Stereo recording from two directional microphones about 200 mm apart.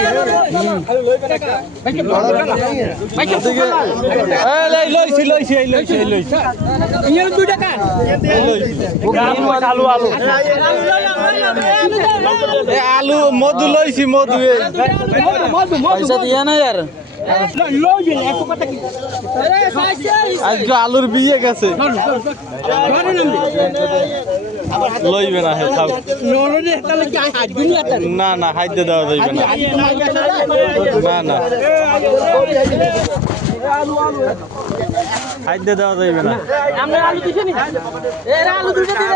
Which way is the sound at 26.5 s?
90° right.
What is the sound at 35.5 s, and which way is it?
Speech, 65° right (ahead or behind).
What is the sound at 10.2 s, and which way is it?
Speech, 90° right.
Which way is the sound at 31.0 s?
55° right (ahead or behind).